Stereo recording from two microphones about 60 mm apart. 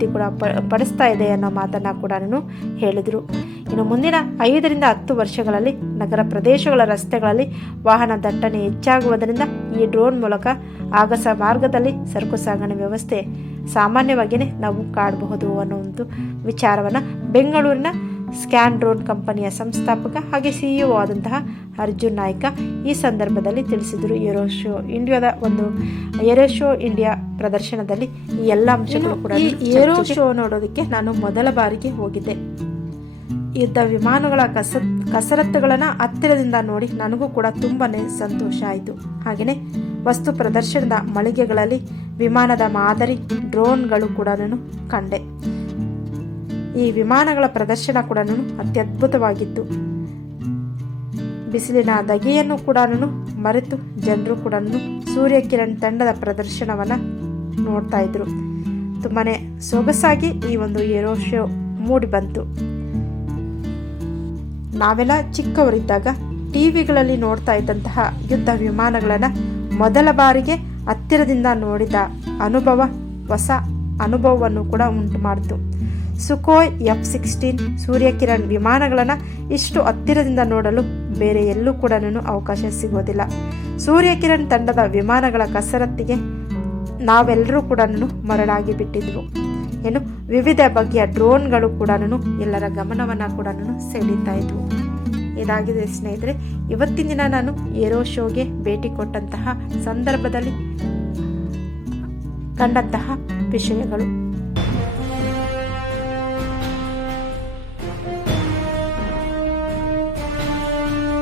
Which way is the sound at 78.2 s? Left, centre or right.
Left.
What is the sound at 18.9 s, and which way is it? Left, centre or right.
A woman's voice, centre.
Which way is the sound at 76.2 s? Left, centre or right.
Left.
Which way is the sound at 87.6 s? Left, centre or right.
Left.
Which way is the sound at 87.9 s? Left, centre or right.
Centre.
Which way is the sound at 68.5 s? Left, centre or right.
Left.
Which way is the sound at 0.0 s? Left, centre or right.
Centre.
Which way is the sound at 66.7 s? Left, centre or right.
Left.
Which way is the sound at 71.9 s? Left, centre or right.
Left.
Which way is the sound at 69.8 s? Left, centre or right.
Left.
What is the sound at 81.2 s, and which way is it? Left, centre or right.
A woman's voice, left.